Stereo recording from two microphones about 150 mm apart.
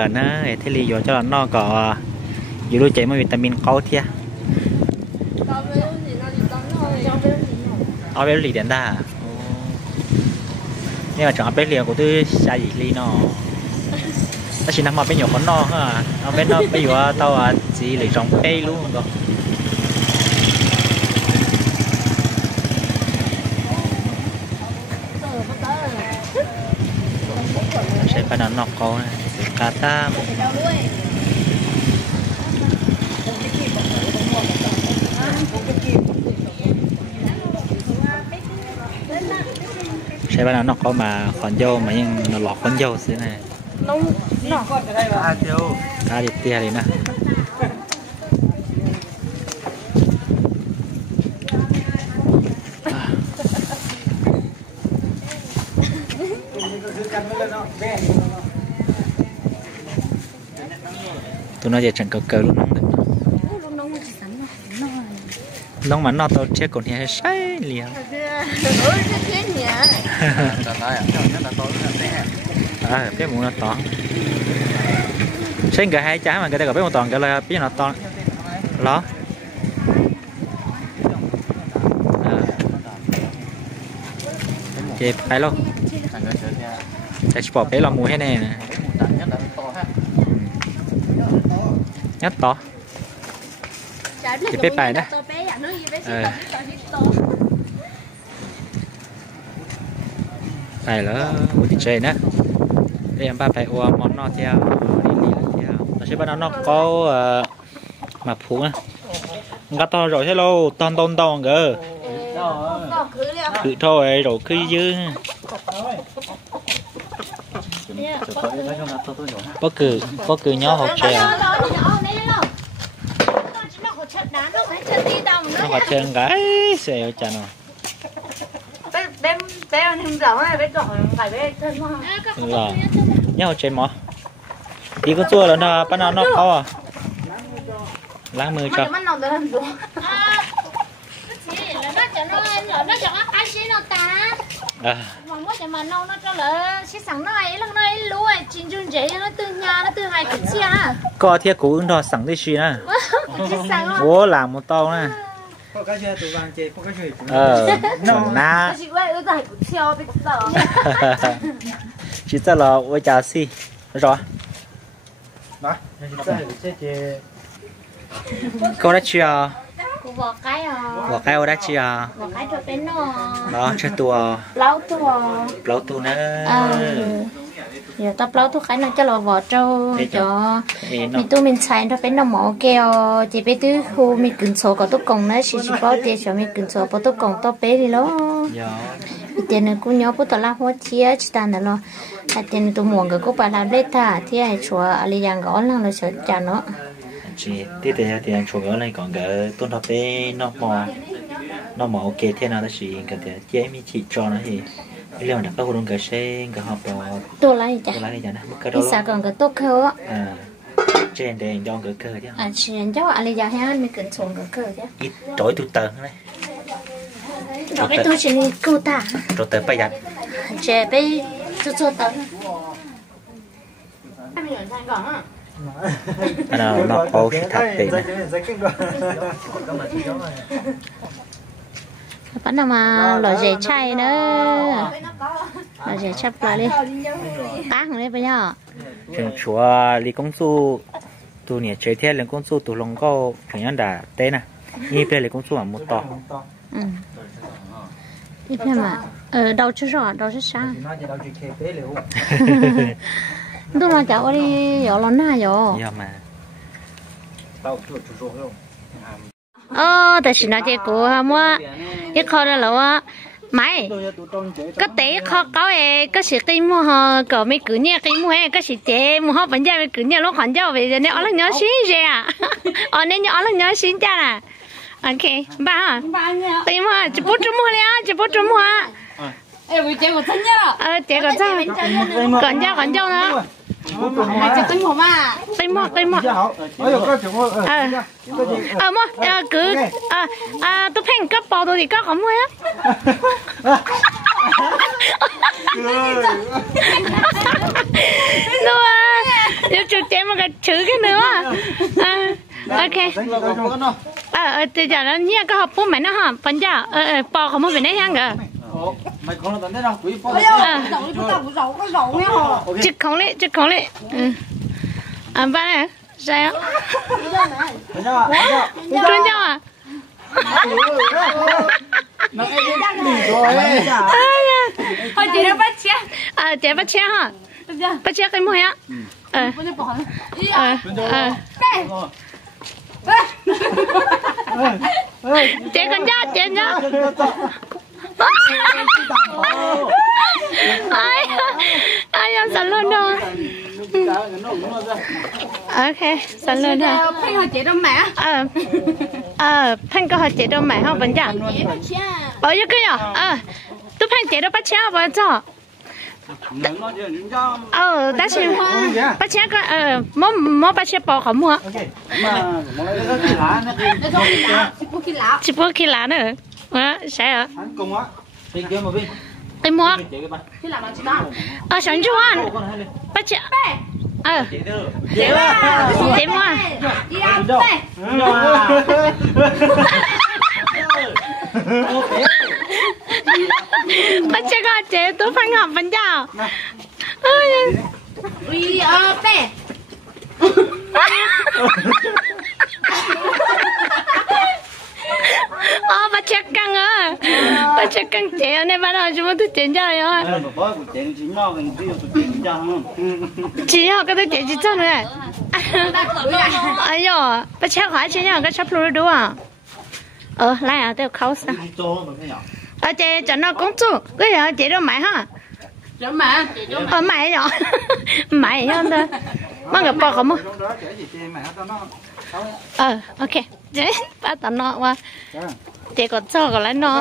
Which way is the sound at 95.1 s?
90° left.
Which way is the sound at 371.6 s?
10° left (ahead or behind).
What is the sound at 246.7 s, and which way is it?
A woman's voice, 25° right (ahead or behind).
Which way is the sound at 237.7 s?
30° right (ahead or behind).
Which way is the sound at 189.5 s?
25° right (ahead or behind).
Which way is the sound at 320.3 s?
5° left (ahead or behind).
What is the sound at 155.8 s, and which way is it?
A man's voice, 70° right (ahead or behind).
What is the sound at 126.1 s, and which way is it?
Speech, 10° right (ahead or behind).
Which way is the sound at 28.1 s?
5° right (ahead or behind).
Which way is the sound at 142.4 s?
40° left (ahead or behind).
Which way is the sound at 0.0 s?
5° left (ahead or behind).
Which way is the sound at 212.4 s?
40° right (ahead or behind).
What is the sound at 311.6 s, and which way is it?
A woman's voice, 20° left (ahead or behind).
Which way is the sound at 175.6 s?
5° right (ahead or behind).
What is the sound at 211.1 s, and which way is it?
Speech, 10° right (ahead or behind).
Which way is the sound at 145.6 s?
40° left (ahead or behind).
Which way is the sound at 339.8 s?
10° left (ahead or behind).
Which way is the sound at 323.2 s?
15° left (ahead or behind).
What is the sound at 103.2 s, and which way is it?
Speech, centre (ahead or behind).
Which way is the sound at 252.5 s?
40° right (ahead or behind).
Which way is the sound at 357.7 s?
15° left (ahead or behind).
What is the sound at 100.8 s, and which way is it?
Speech, centre (ahead or behind).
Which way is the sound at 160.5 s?
5° right (ahead or behind).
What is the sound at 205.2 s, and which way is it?
Speech, 5° right (ahead or behind).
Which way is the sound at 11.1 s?
Centre (ahead or behind).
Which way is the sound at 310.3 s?
25° left (ahead or behind).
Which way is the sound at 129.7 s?
15° left (ahead or behind).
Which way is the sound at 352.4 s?
15° left (ahead or behind).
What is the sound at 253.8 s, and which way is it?
A woman's voice, 25° right (ahead or behind).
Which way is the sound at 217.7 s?
45° left (ahead or behind).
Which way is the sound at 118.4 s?
70° left (ahead or behind).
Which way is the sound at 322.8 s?
10° right (ahead or behind).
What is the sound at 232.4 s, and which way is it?
A woman's voice, 30° right (ahead or behind).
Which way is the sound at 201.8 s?
10° right (ahead or behind).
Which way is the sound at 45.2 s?
15° right (ahead or behind).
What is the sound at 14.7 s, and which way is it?
Speech, 5° right (ahead or behind).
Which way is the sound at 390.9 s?
10° left (ahead or behind).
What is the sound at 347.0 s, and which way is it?
A woman's voice, 45° left (ahead or behind).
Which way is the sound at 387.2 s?
5° left (ahead or behind).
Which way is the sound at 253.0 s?
40° right (ahead or behind).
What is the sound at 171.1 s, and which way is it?
Speech, centre (ahead or behind).